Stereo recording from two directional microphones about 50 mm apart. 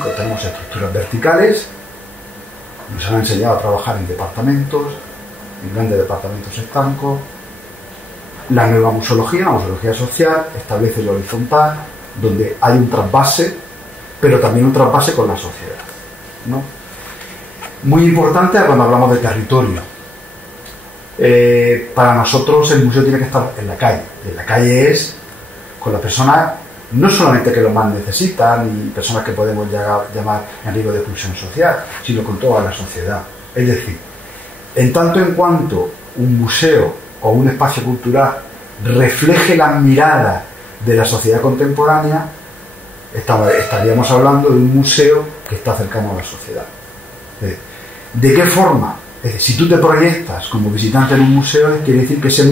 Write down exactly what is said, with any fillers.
Tenemos estructuras verticales, nos han enseñado a trabajar en departamentos, en grandes departamentos estancos. La nueva museología, la museología social, establece lo horizontal, donde hay un trasvase, pero también un trasvase con la sociedad, ¿no? Muy importante cuando hablamos de territorio. Eh, para nosotros el museo tiene que estar en la calle, y en la calle es con la persona, no solamente que lo más necesitan, ni personas que podemos llegar, llamar en riesgo de exclusión social, sino con toda la sociedad. Es decir, en tanto en cuanto un museo o un espacio cultural refleje las miradas de la sociedad contemporánea, estaríamos hablando de un museo que está cercano a la sociedad. ¿De qué forma? Es decir, si tú te proyectas como visitante en un museo, quiere decir que ese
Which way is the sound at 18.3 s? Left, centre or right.
Left.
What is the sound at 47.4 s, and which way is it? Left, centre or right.
Speech, left.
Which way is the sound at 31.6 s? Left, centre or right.
Centre.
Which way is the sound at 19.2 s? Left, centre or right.
Left.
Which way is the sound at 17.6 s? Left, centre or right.
Left.